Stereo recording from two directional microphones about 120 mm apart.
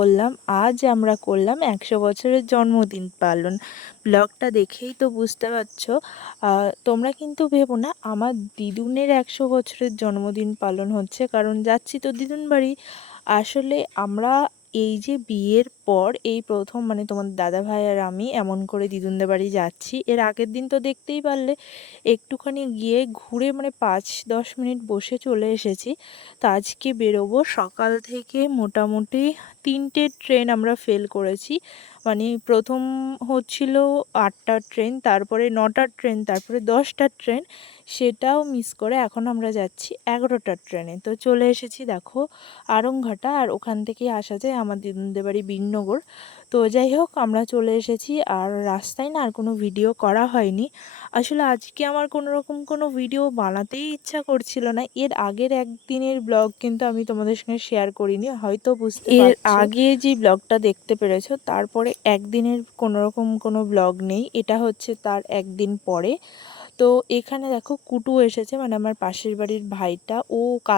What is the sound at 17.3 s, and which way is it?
Speech, 60° left (ahead or behind).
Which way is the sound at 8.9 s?
70° left (ahead or behind).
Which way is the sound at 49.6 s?
80° left.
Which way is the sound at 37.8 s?
45° left (ahead or behind).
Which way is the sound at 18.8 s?
70° left (ahead or behind).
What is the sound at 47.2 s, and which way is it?
Speech, 45° left (ahead or behind).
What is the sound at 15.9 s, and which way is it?
Speech, 60° left (ahead or behind).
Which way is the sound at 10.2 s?
50° left (ahead or behind).